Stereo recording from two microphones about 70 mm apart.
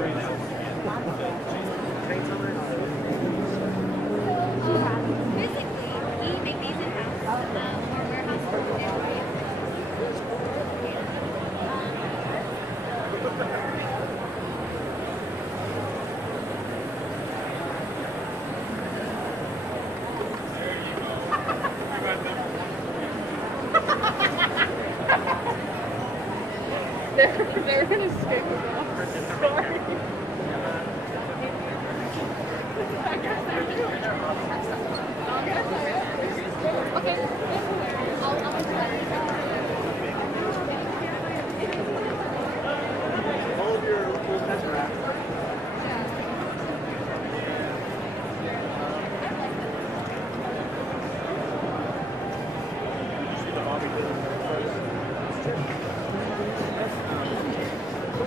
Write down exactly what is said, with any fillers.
They're, they're gonna skip us off. Sorry. I guess they're doing it. Okay. I'll, I'll all of your full pets are after. See the hobby business.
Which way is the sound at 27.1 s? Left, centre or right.
Right.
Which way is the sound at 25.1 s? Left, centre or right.
Right.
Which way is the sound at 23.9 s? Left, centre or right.
Right.